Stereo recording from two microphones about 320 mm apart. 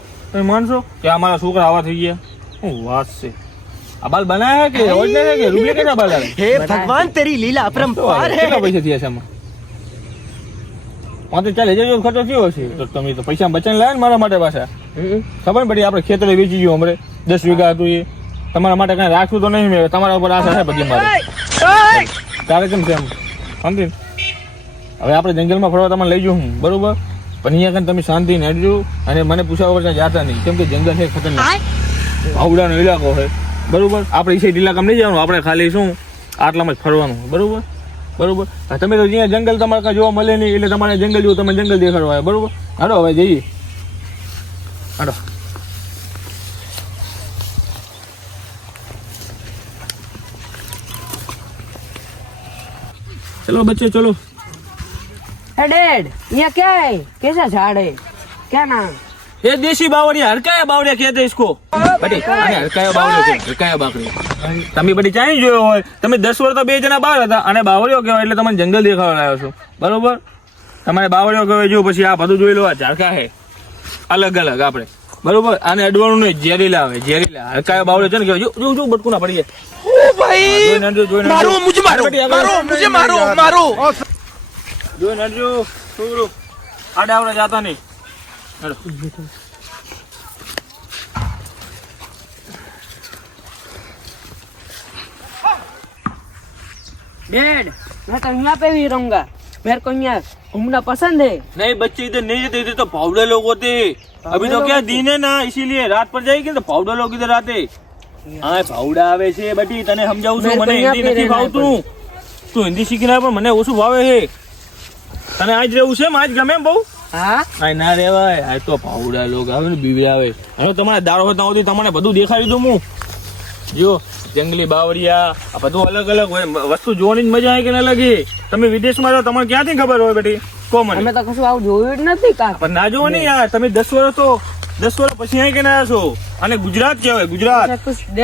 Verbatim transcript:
તમે માનશો કે આ મારા છોકરા આવા થઈ ગયા? હું વાત છે. આ બાલ બનાયા કે ઓરિજિનલ છે કે ડુપ્લિકેટ બાલ આવે? હે ભગવાન તેરી લીલા અપરંપાર હે. કેટલા પૈસા થયા છે આમાં? પાંત્રીસ ચાલીસ હજાર જેવો ખર્ચો થયો હશે. તો તમે તો પૈસા બચાવીને લાવ્યા ને મારા માટે પાછા. ખબર પડી આપણે ખેતરે વેચી ગયું હમણાં દસ વીઘા હતું એ. તમારા માટે કઈ રાખવું તો નહીં મેં. તમારા ઉપર આશા છે બધી મારે. તારે કેમ છે એમ શાંતિ? હવે આપણે જંગલમાં ફરવા તમને લઈ જઉં હું બરોબર, પણ અહીંયા કઈ તમે શાંતિ નેડજો અને મને પૂછ્યા વગર ત્યાં જતા નહીં, કેમ કે જંગલ છે ખતરનાક, આવડાનો ઇલાકો છે બરોબર. આપણે એ સાઈડ ઇલાકામાં નહીં જવાનું, આપણે ખાલી શું આટલામાં જ ફરવાનું બરોબર બરોબર. તમે તો જ્યાં જંગલ તમારે કાંઈ જોવા મળે નહીં એટલે તમારે જંગલ જોવું, તમે જંગલ દેખાડવા આવે બરોબર. હાલો હવે જઈએ, હાલો. चलो बच्चे चलो. हे डैड ये क्या है? कैसा झाड़ है? क्या नाम? ये देसी बावड़िया, हड़काया बावड़िया कहते हैं इसको. बड़ी અને હડકાયા બાવળિયો કે હડકાયા બાકડી. તમે બધી ચાઈ જોયો હોય, તમે દસ વર્ષ તો બે જણા બહાર હતા અને બાવળિયો કહેવાય એટલે તમે જંગલ દેખાવા આવ્યો છો બરોબર. તમારે બાવળિયો કહેવાય જો પછી આ બધું જોઈ લો. આ ઝાડકા છે અલગ અલગ આપણે બરોબર. આને અડવાનું નહીં, ઝેરીલા આવે ઝેરીલા. હડકાયા બાવળિયો છે ને કહેવાય. જો જો બટકું ના પડી જાય. ભાઈ મારો મુજે મારો મારો મુજે મારો મારો જો નડજો છોકરો આડે આવડે જાતા નહીં. હેડો डैड मैं तो यहाँ पे भी रहूंगा, मेरे को यहाँ घूमना पसंद है. नहीं बच्चे इधर नहीं रहते, इधर तो पाउडर लोग होते. अभी तो क्या दिन है ना, इसीलिए रात पड़ जाएगी तो पाउडर लोग इधर आते. હા ભાવડા આવે છે બટી, તને સમજાવું છું. મને હિન્દી નથી ભાવતું, તું હિન્દી શીખી પણ મને ઓછું ભાવે છે. તને આજ રહેવું છે? આજ ગમે બહુ? હા ના રેવાય. આ તો ભાવડા લોક આવે ને બીવે આવે. હવે તમારે દાડો હોતા હોતી તમને બધું દેખાડી દઉં હું. જો જંગલી બાવળિયા આ બધું અલગ અલગ હોય, વસ્તુ જોવાની જ મજા આવે કે ના લાગે. તમે વિદેશમાં રહો, તમને ક્યાંથી ખબર હોય બેટી? કો મને અમે તો કશું આવું જોયું જ નથી. પણ ના જોવો ને યાર, તમે દસ વર્ષ તો દસ વર્ષ પછી અહીં કે ના છો. અને ગુજરાત કહેવાય ગુજરાત.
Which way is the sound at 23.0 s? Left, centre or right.
Centre.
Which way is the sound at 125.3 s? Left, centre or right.
Centre.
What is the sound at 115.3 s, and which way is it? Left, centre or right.
Speech, centre.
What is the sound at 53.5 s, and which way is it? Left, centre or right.
Speech, right.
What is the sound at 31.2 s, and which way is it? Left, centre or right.
A man's voice, centre.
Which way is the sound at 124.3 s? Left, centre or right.
Centre.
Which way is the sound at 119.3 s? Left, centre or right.
Left.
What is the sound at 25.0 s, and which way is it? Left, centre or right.
A man's voice, centre.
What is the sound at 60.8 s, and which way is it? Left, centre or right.
A man's voice, left.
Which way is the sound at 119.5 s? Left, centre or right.
Centre.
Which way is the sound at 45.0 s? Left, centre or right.
Centre.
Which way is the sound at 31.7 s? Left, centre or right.
Left.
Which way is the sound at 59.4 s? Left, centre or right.
Centre.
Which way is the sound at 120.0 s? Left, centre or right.
Left.